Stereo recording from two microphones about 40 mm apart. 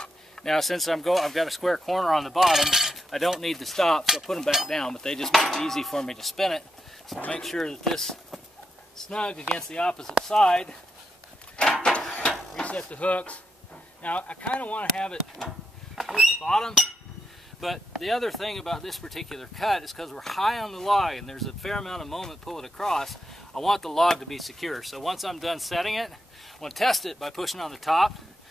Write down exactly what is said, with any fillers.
Now since I'm go, I've got a square corner on the bottom, I don't need the stop, so I'll put them back down, but they just make it easy for me to spin it. So I'll make sure that this snug against the opposite side. Reset the hooks. Now I kind of want to have it at the bottom, but the other thing about this particular cut is because we're high on the log and there's a fair amount of moment pull it across, I want the log to be secure. So once I'm done setting it, I want to test it by pushing on the top.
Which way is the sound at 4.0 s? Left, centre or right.
Centre.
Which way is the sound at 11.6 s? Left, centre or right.
Left.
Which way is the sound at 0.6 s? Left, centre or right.
Centre.